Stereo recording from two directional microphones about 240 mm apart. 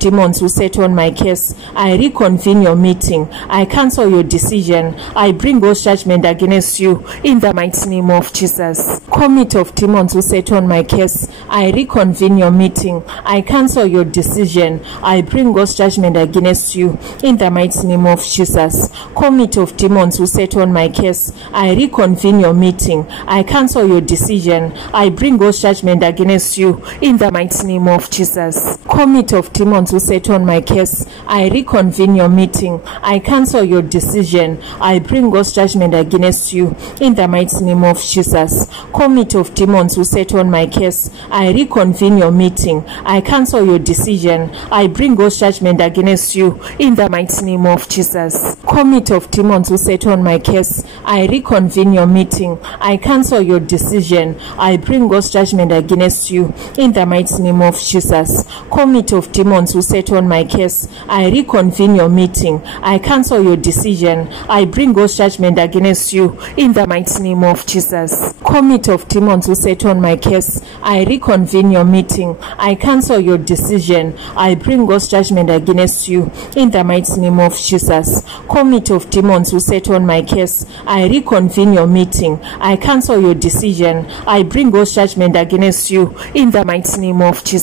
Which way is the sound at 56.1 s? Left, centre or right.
Right.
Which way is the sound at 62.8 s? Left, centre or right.
Right.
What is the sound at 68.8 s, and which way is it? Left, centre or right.
A woman's voice, right.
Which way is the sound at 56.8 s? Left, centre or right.
Right.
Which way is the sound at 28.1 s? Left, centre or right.
Right.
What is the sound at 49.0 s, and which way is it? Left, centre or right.
A woman's voice, right.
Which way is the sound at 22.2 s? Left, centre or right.
Right.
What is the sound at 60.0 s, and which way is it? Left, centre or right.
A woman's voice, right.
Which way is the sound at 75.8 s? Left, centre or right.
Right.